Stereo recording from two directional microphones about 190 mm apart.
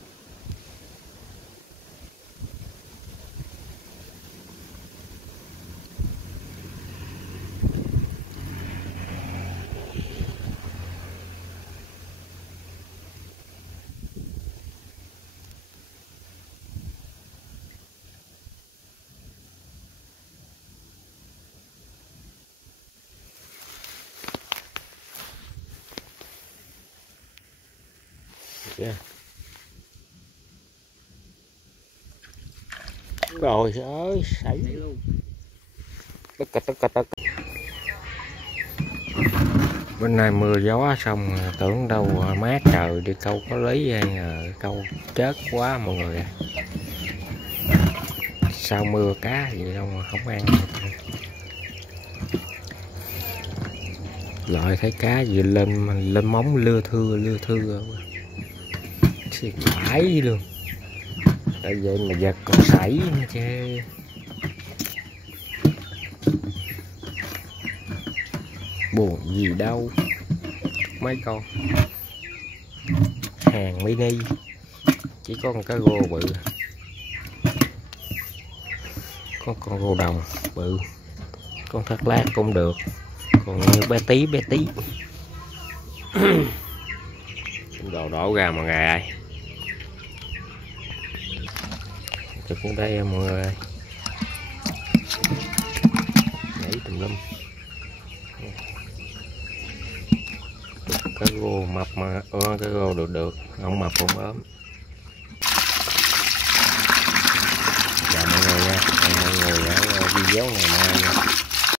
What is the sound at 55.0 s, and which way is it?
Speech, 20° left (ahead or behind).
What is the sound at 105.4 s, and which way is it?
Water, centre (ahead or behind).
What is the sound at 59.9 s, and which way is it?
Speech, 10° left (ahead or behind).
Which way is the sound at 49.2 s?
10° left (ahead or behind).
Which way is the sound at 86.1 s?
30° right (ahead or behind).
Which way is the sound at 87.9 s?
20° left (ahead or behind).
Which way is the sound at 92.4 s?
15° right (ahead or behind).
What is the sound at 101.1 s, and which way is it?
Speech, 5° right (ahead or behind).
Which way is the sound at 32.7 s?
Centre (ahead or behind).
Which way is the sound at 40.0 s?
10° left (ahead or behind).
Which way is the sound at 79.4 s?
25° left (ahead or behind).